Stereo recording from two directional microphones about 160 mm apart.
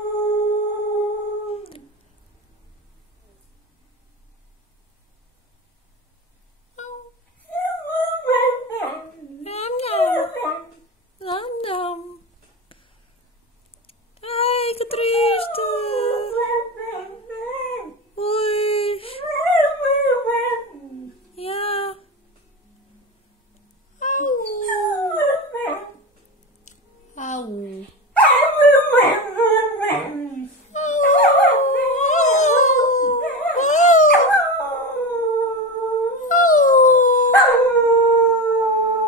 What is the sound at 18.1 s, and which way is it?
Child singing, 35° left (ahead or behind).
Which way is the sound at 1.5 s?
35° left (ahead or behind).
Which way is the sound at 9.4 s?
40° left (ahead or behind).